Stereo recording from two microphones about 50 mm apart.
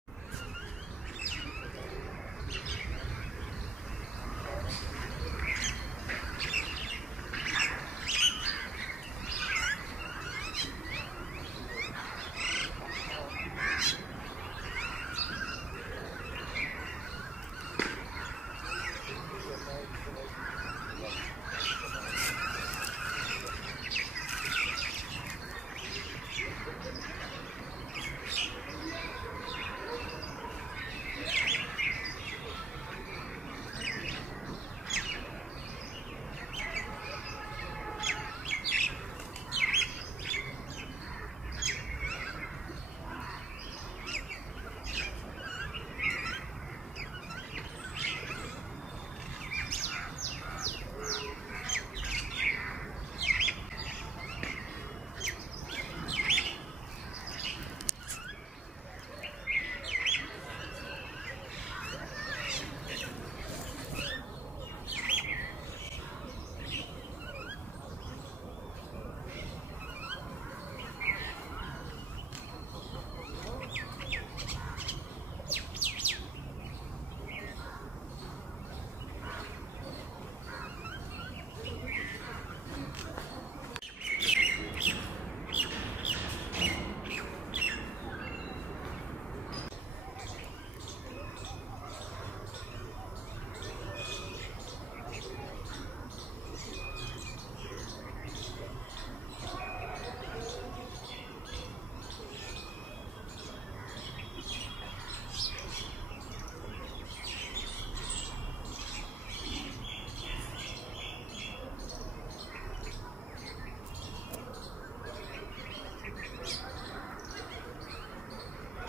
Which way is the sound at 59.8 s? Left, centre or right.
Centre.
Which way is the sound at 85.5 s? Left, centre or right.
Right.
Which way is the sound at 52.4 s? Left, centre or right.
Centre.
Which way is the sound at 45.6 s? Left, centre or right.
Centre.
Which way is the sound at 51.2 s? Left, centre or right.
Centre.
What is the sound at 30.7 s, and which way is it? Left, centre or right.
Bird, centre.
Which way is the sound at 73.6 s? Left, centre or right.
Right.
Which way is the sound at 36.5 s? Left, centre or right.
Centre.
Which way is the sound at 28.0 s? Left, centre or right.
Centre.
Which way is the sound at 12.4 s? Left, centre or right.
Centre.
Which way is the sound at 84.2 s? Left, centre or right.
Right.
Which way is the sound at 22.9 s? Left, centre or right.
Centre.